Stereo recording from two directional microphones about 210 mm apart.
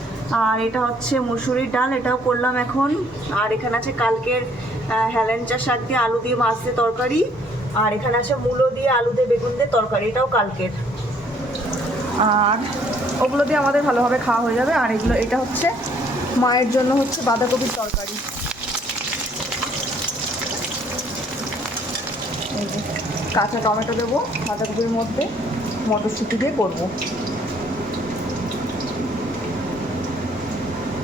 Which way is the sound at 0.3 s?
5° left (ahead or behind).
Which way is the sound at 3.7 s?
5° left (ahead or behind).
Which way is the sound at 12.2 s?
30° right (ahead or behind).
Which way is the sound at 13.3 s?
5° right (ahead or behind).